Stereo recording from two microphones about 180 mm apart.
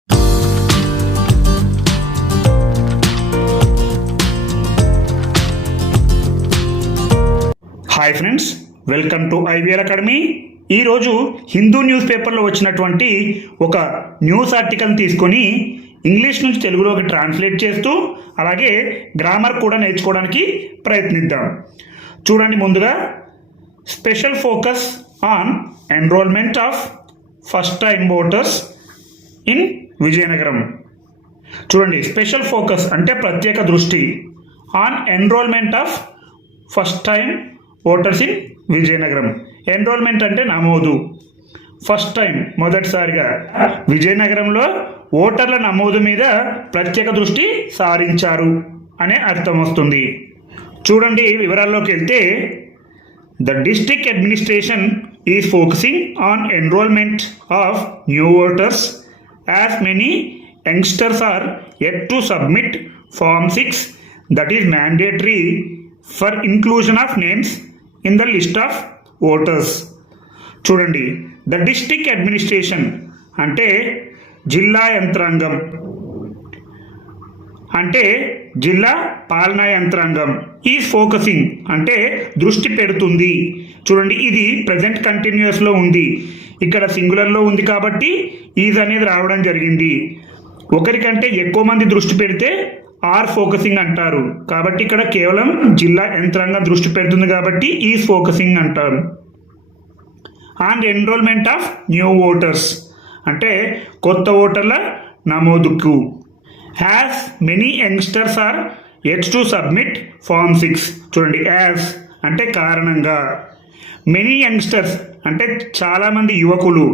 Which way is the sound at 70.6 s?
40° right (ahead or behind).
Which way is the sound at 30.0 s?
30° right (ahead or behind).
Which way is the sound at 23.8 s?
35° right (ahead or behind).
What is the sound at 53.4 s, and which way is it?
A man's voice, 40° right (ahead or behind).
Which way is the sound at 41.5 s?
30° right (ahead or behind).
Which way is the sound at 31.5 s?
35° right (ahead or behind).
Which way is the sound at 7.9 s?
35° right (ahead or behind).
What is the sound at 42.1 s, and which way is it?
A man's voice, 35° right (ahead or behind).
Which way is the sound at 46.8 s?
35° right (ahead or behind).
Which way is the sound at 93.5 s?
40° right (ahead or behind).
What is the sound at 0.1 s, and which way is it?
Music, centre (ahead or behind).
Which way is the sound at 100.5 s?
35° right (ahead or behind).